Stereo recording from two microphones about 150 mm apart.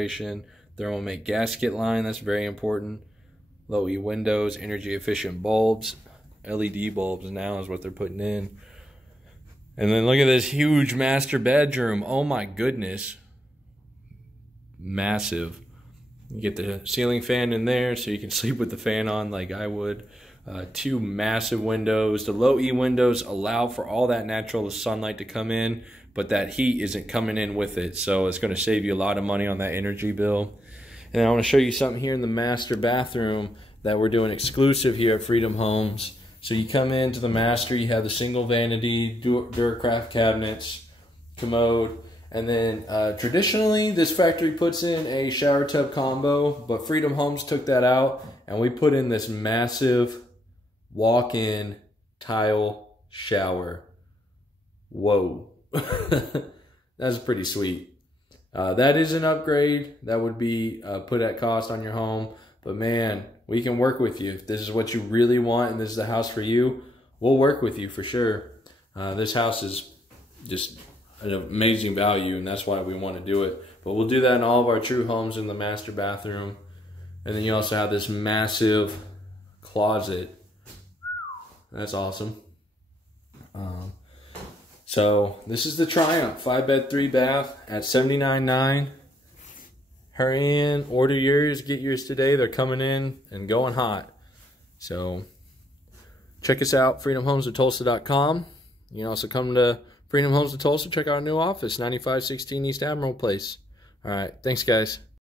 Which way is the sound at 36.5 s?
35° left (ahead or behind).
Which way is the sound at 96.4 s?
25° left (ahead or behind).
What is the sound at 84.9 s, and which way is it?
Speech, 40° left (ahead or behind).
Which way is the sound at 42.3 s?
30° left (ahead or behind).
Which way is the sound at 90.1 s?
25° left (ahead or behind).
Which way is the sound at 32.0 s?
25° left (ahead or behind).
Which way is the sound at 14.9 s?
5° right (ahead or behind).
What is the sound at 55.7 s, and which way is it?
Cough, 35° left (ahead or behind).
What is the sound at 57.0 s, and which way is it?
Speech, 30° left (ahead or behind).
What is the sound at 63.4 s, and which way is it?
Speech, 30° left (ahead or behind).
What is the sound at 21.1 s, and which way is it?
Speech, centre (ahead or behind).